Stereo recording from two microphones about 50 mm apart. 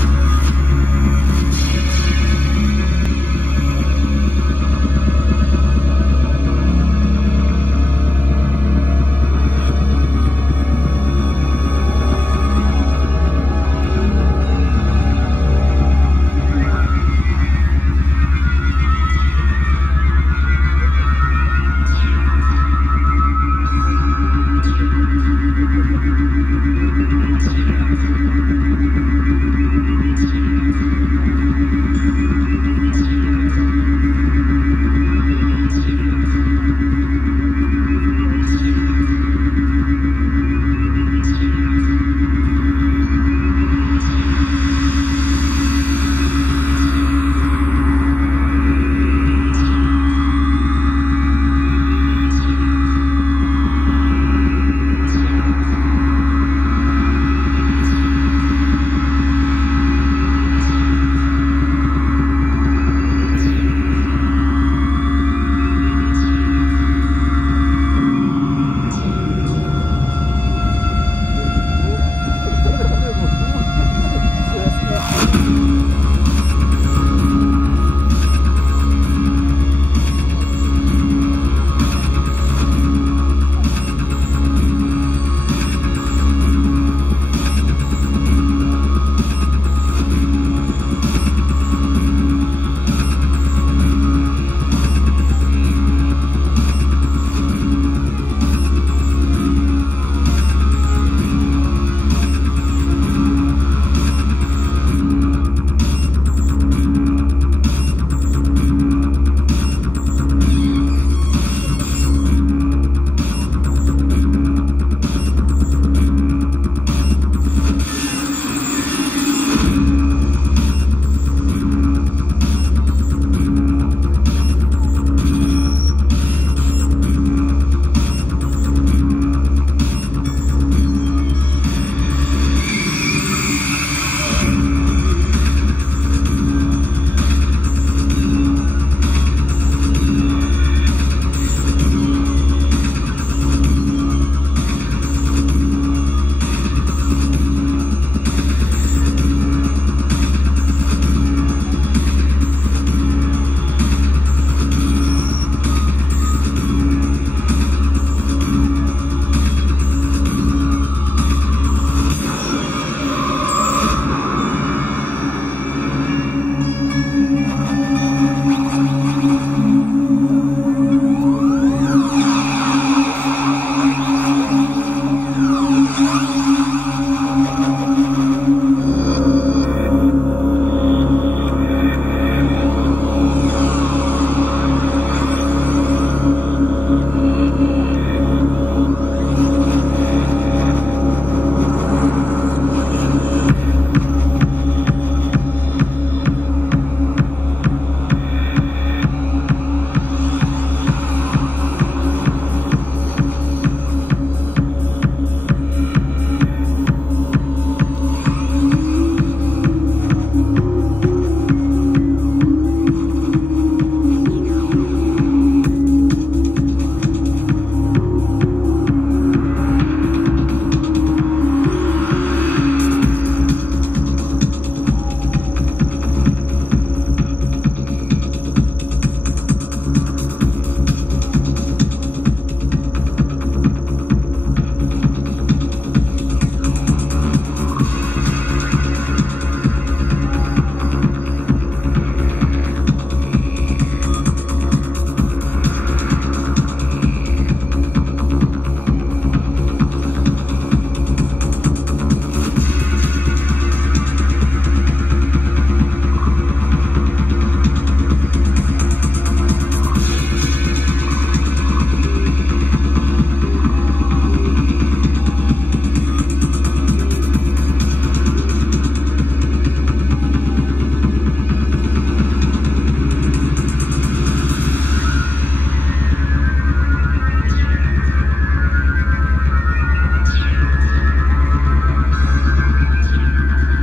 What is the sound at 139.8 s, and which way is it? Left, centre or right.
Vehicle, left.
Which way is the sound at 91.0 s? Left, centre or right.
Left.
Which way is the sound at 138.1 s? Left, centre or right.
Left.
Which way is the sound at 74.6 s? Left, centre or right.
Left.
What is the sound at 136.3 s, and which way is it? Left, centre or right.
Music, left.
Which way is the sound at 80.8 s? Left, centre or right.
Left.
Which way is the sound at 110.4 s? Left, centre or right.
Left.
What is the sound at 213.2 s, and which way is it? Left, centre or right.
Music, left.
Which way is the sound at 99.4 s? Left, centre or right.
Left.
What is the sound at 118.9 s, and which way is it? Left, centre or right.
Music, left.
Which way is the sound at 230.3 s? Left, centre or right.
Left.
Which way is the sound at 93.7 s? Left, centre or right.
Left.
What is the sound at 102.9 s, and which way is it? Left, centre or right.
Music, left.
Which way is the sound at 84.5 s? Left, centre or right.
Left.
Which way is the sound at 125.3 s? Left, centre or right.
Left.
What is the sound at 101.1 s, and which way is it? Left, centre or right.
Music, left.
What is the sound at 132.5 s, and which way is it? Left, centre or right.
Music, left.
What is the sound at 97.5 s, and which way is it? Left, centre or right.
Music, left.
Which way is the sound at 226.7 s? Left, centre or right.
Right.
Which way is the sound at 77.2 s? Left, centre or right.
Right.